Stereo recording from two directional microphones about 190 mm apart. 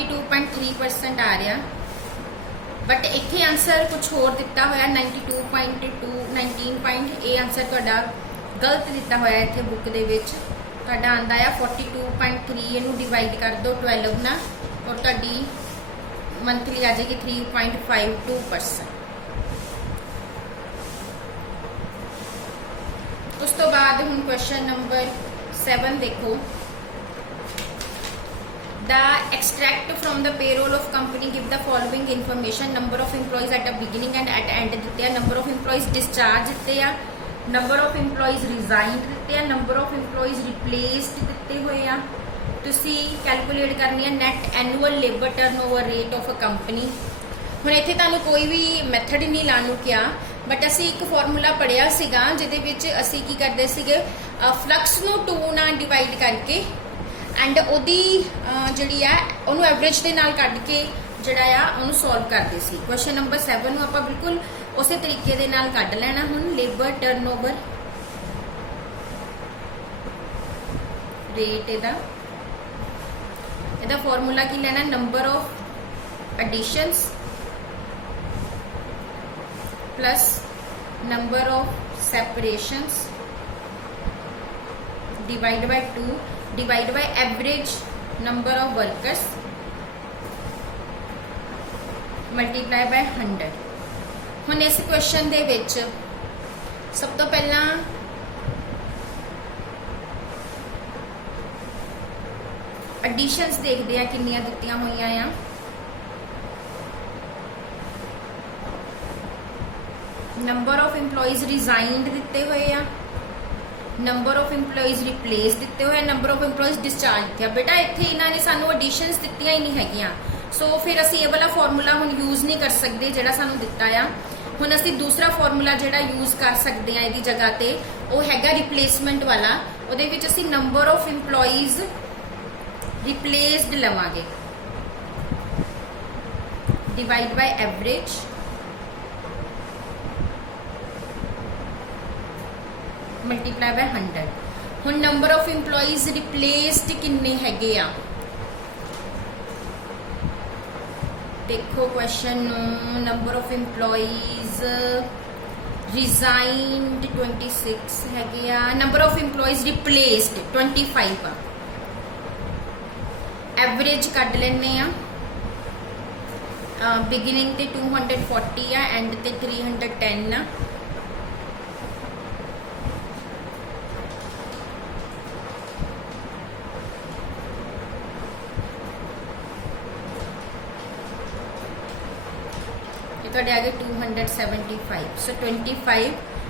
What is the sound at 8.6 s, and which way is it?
A woman's voice, 65° right (ahead or behind).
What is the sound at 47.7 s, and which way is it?
A woman's voice, 50° right (ahead or behind).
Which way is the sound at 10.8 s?
65° right (ahead or behind).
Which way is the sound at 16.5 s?
65° right (ahead or behind).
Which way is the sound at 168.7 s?
65° right (ahead or behind).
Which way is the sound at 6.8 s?
65° right (ahead or behind).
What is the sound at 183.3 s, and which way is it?
A woman's voice, 65° right (ahead or behind).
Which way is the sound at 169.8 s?
65° right (ahead or behind).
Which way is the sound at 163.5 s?
65° right (ahead or behind).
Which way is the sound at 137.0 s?
65° right (ahead or behind).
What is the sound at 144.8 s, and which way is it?
A woman's voice, 60° right (ahead or behind).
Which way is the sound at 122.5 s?
65° right (ahead or behind).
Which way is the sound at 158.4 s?
65° right (ahead or behind).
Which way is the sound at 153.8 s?
65° right (ahead or behind).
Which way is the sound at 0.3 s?
65° right (ahead or behind).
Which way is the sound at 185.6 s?
65° right (ahead or behind).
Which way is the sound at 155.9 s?
65° right (ahead or behind).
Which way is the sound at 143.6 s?
65° right (ahead or behind).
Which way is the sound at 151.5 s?
65° right (ahead or behind).